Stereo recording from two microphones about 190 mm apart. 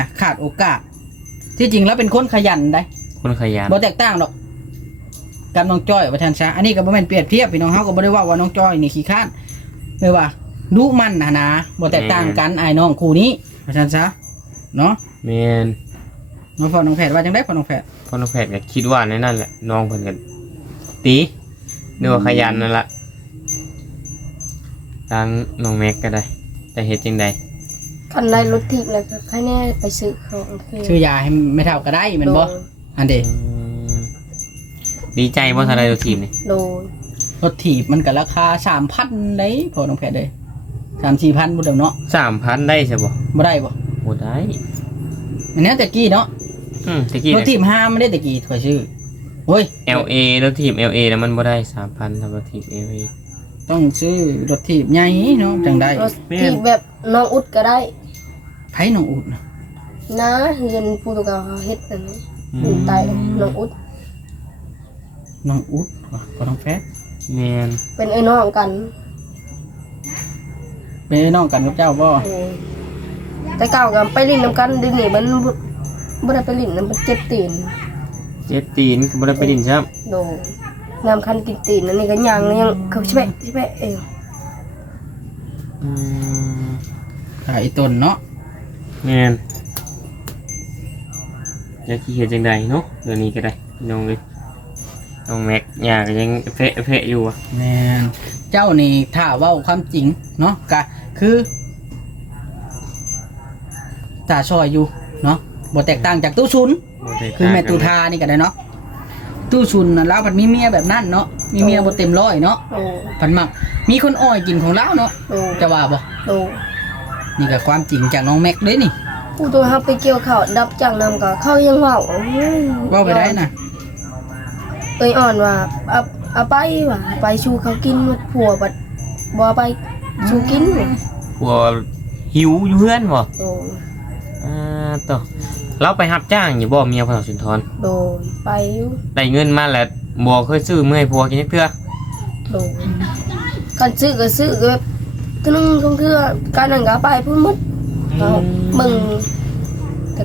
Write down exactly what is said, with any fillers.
ขาดโอกาสที่จริงแล้วเป็นคนขยันได้คนขยันบ่แตกต่างหรอกกับน้องจ้อยว่าท่านซะอันนี้ก็บ่แม่นเปรียบเทียบพี่น้องเฮาก็บ่ได้ว่าว่าน้องจ้อยนี่ขี้คร้านไม่ว่าดุมันน่ะนะบ่แตกต่างกันอ้ายน้องคู่นี้ว่าท่านซะเนาะแม่นน้องพ่อน้องแพทย์ว่าจังได๋พ่อน้องแพทย์พ่อน้องแพทย์ก็คิดว่าในนั้นแหละน้องเพิ่นก็ตีนึกว่าขยันนั่นล่ะทางน้องแม็กก็ได้แต่เฮ็ดจังได๋คันไล่รถทิพย์แล้วก็ใครแน่ไปซื้อของซื้อยาให้ไม่เท่าก็ได้แม่นบ่อันเด้ดีใจบ่ทันได้รถทิพย์นี่โดนรถทิพย์มันก็ราคา สามพัน ได้พ่อน้องแพทย์เด้ สาม สี่พัน บ่ได้เนาะ สามพัน ได้ใช่บ่บ่ได้บ่บ่ได้อันนี้ตะกี้เนาะอืมตะกี้รถทิพย์ห้ามันได้ตะกี้ข่อยชื่อโอ้ย แอล เอ รถทิพย์ แอล เอ แล้วมันบ่ได้ สามพัน ทำรถทิพย์ แอล เอ ต้องซื้อรถทิพย์ใหญ่เนาะจังได้รถทิพย์แบบน้องอุดก็ได้ไผน้องอุดนะน้าเฮือนผู้ตะกาเฮ็ดนั่นอยู่ใต้น้องอุดน้องอุดบ่ต้องแฟะแม่นเป็นไอ้น้องกันเป็นไอ้น้องกันกับเจ้าบ่แต่เก่าก็ไปลิ้นนํกันเดี๋ยวนี้มันบ่ได้ไปลิ้นมันเจ็บตีนเจ็บตีนก็บ่ได้ไปลิ้นครับโดน้ำคันกินตีนอันนี้ก็ยังยังเขาใช่ไหมใช่ไหมเอวอืมขายต้นเนาะแม่นจะขี้เหี้ยจังใดเนาะเดี๋ยวนี้ก็ได้น้องเลยน้องแม็กยาก็ยังเฟะเฟะอยู่อ่ะแม่นเจ้านี่ถ้าเว้าความจริงเนาะก็คือตาซอยอยู่เนาะบ่แตกต่างจากตู้ชุนคือแม่ตูทานี่ก็ได้เนาะตู้ชุนน่ะแล้วมันมีเมียแบบนั้นเนาะมีเมียบ่เต็มร้อยเนาะพันมักมีคนอ้อยกินของเราเนาะจะว่าบ่นี่ก็ความจริงจากน้องแม็กเด้นี่ผู้ตัวเฮาไปเกี่ยวข้าวดับจังนำก็เข้ายังเว้าเว้าไปได้น่ะเอ้ยอ่อนว่าเอาเอาไปว่าไปชูเขากินผัวบัดบ่ไปชูกินผัวหิวอยู่เฮือนบ่โอ้อ่าต่อเราไปรับจ้างอยู่บ่เมียพ่อสุนทรโดยไปอยู่ได้เงินมาแล้วบ่เคยซื้อมื้อให้ผัวกินเทื่อโดยคันซื้อก็ซื้อแบบนึงเทื่อการนั่นก็ไปพุ่นหมดมึง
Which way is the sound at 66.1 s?
35° right (ahead or behind).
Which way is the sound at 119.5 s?
15° right (ahead or behind).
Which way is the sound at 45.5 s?
40° right (ahead or behind).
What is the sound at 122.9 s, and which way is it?
Speech, 55° right (ahead or behind).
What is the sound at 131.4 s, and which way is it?
A man's voice, 5° right (ahead or behind).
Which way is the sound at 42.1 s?
5° right (ahead or behind).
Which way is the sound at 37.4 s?
40° right (ahead or behind).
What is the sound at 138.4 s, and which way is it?
Speech, 20° right (ahead or behind).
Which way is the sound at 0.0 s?
45° right (ahead or behind).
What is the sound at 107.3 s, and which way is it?
Speech, 50° right (ahead or behind).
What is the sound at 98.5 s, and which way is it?
Speech, 55° right (ahead or behind).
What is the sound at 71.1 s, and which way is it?
Speech, 40° right (ahead or behind).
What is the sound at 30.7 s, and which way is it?
Speech, 45° right (ahead or behind).